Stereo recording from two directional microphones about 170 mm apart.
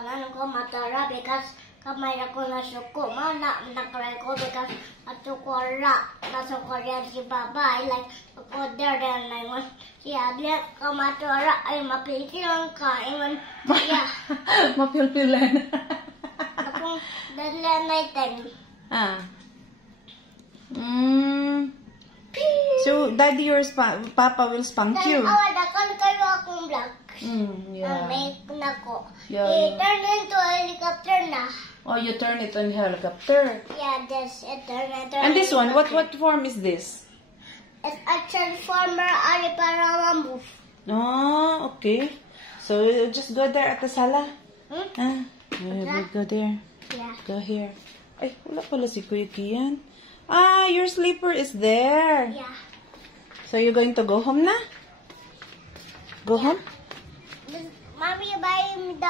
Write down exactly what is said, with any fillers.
Kailangan ko matara because kamay ako nasuko. Mana, nakry ko because atukora. Nasukorya si Baba. I like order then I want. Siya, di ko matara. Ay, mapilpil ang kain. Siya. Mapilpilan. Akong dala na iten. Ah. Mm. So, Daddy or Papa will spank you. Then, dakan kayo akong vlog. Mm, yeah. Make na ko. Yeah, it yeah. turned into a helicopter na. Oh, you turn it on helicopter. Yeah, this it turned into. And this one, what what form is this? It's a transformer ali para move. Oh, okay. So you just go there at the sala. Hmm? Ah, we'll go there. Yeah. Go here. Ay, wala pala security yan. Ah, your sleeper is there. Yeah. So you're going to go home na? Go yeah. home? Mommy, buy me the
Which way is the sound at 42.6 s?
40° left (ahead or behind).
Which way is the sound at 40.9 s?
35° left (ahead or behind).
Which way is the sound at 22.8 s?
25° left (ahead or behind).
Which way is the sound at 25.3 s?
10° right (ahead or behind).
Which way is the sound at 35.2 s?
30° left (ahead or behind).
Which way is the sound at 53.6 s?
30° left (ahead or behind).